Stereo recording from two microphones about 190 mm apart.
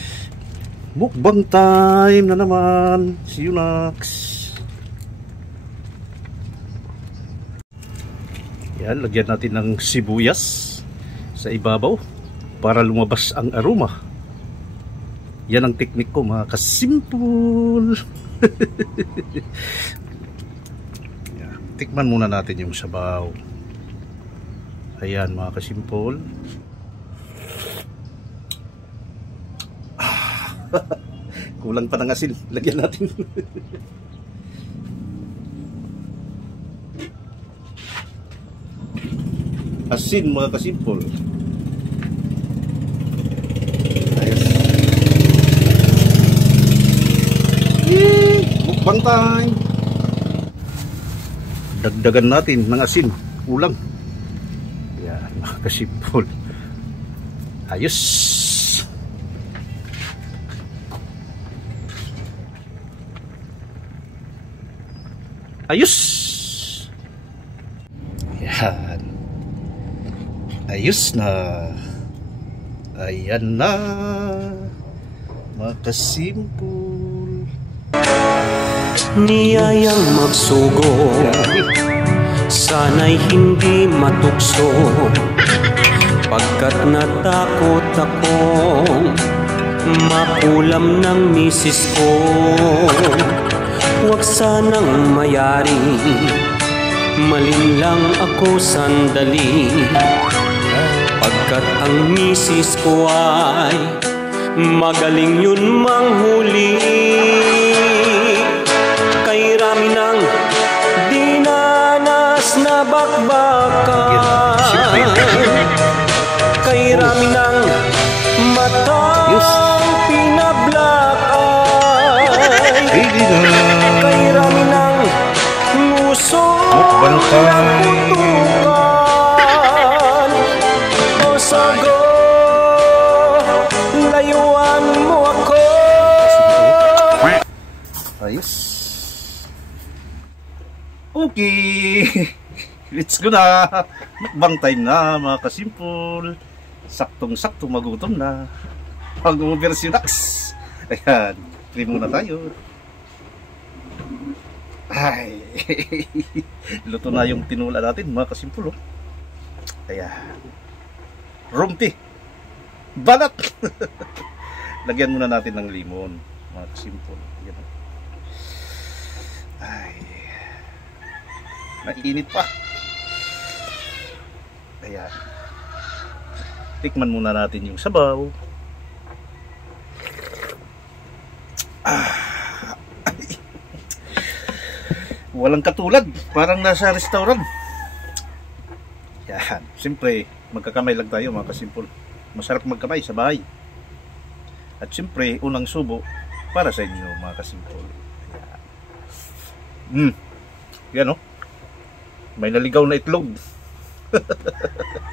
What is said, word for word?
Mukbang time na naman. See you next. Yan, lagyan natin ng sibuyas sa ibabaw para lumabas ang aroma. Yan ang teknik ko, mga kasimple. Yan, tikman muna natin yung sabaw. Ayan, mga kasimple. Kulang pa ng asin. Lagyan natin. Asin, mga kasimple. Ayos. Yee! Mukbang time. Dagdagan natin ng asin. Kulang. Yan, mga kasimple. Ayos. Ayos. Yan. Ayos na. Ayan na. Makasimple. Niyayang magsugo. Sana'y hindi matukso. Pagkat natakot akong makulam ng misis ko. Huwag sanang mayari, malinlang ako sandali. Pagkat ang misis ko ay magaling yun manghuli. Kay rami ng dinanas na bakbakan, kay rami ng matang pinablakay, kay rami ng ngusong na putukan. O sago, layuan mo ako. Ayos. Okay. Let's go na. Mukbang time na, mga kasimple. Saktong-sakto magutom na. Pag-over si Dax. Ayan. Try muna tayo. Ay. Luto na yung tinula natin, mga kasimple. Ayan. Rumpi. Balat. Lagyan muna natin ng limon, mga kasimple. Ayan. Ay. Nainit pa. Ayan. Tikman muna natin yung sabaw. Ah. Walang katulad. Parang nasa restaurant. Yan. Siyempre, magkakamay lang tayo, mga kasimple. Masarap magkamay sa bahay. At siyempre, unang subo para sa inyo, mga kasimple. Hmm. Yan o. May naligaw na itlog.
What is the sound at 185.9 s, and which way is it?
Speech, 10° right (ahead or behind).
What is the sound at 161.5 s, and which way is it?
A man's voice, 10° right (ahead or behind).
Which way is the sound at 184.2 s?
10° right (ahead or behind).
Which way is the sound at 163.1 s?
15° right (ahead or behind).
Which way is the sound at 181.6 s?
15° right (ahead or behind).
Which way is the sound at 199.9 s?
10° right (ahead or behind).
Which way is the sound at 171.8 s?
10° right (ahead or behind).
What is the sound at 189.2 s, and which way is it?
A man's voice, 10° right (ahead or behind).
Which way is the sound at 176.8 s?
10° right (ahead or behind).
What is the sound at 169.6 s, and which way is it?
A man's voice, 15° right (ahead or behind).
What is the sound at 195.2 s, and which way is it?
Speech, 10° right (ahead or behind).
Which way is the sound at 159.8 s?
10° right (ahead or behind).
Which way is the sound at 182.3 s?
15° right (ahead or behind).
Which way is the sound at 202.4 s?
10° right (ahead or behind).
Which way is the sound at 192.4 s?
10° right (ahead or behind).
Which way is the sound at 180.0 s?
15° right (ahead or behind).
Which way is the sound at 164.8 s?
15° right (ahead or behind).